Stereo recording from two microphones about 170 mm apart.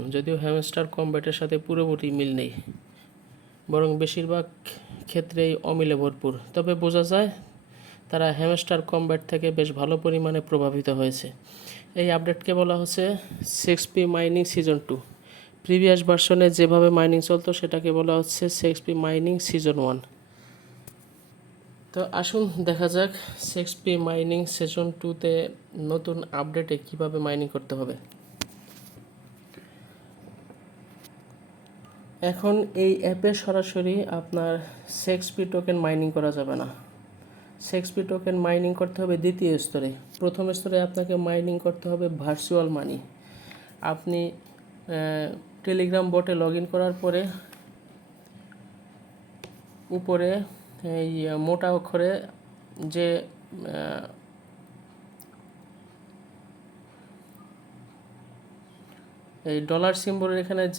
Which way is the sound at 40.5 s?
20° right (ahead or behind).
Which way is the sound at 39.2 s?
15° right (ahead or behind).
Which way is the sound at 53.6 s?
Centre (ahead or behind).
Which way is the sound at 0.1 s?
45° right (ahead or behind).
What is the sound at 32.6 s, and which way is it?
Speech, 15° right (ahead or behind).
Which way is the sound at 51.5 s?
Centre (ahead or behind).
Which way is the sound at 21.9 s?
30° right (ahead or behind).